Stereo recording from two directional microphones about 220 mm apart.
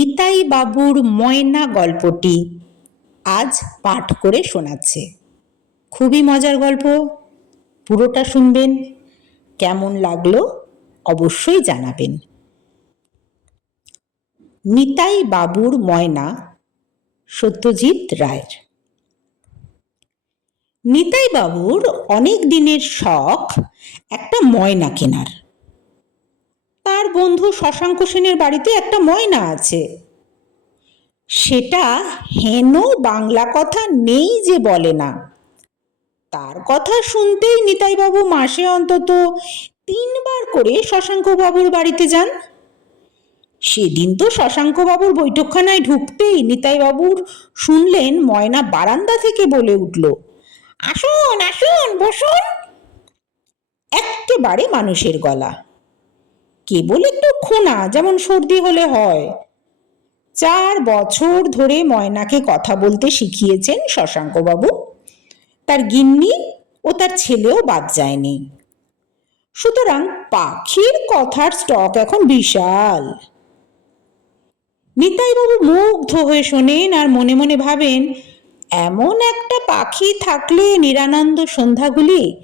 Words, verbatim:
নিতাই বাবুর ময়না গল্পটি আজ পাঠ করে শোনাচ্ছে। খুবই মজার গল্প, পুরোটা শুনবেন। কেমন লাগলো অবশ্যই জানাবেন। নিতাই বাবুর ময়না, সত্যজিৎ রায়ের। নিতাই বাবুর অনেক দিনের শখ একটা ময়না কেনার। তার বন্ধু শশাঙ্ক সেনের বাড়িতে একটা ময়না আছে। সেটা হেন বাংলা কথা নেই যে বলে না। তার কথা শুনতেই নিতাই বাবু মাসে অন্তত তিনবার করে শশাঙ্ক বাবুর বাড়িতে যান। সেদিন তো শশাঙ্ক বাবুর বৈঠকখানায় ঢুকতেই নিতাই বাবুর শুনলেন ময়না বারান্দা থেকে বলে উঠল, আসুন আসুন বসুন। একেবারে মানুষের গলা, কেবল একটু খোনা, যেমন সর্দি হলে হয়। চার বছর ধরে ময়নাকে কথা বলতে শিখিয়েছেন শশাঙ্ক বাবু। তার গিন্নি ও তার ছেলেও বাদ যায়নি। সুতরাং পাখির কথার স্টক এখন বিশাল। নিতাই বাবু মুগ্ধ হয়ে শোনেন আর মনে মনে ভাবেন, এমন একটা পাখি থাকলে নিরানন্দ সন্ধ্যাগুলি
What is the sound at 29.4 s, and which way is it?
Speech, 20° left (ahead or behind).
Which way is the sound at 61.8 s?
35° left (ahead or behind).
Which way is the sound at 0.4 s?
35° left (ahead or behind).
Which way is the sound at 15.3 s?
30° left (ahead or behind).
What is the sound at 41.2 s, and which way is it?
A woman's voice, 30° left (ahead or behind).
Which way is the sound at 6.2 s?
35° left (ahead or behind).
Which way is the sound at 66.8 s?
35° left (ahead or behind).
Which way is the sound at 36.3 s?
35° left (ahead or behind).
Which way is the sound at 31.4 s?
35° left (ahead or behind).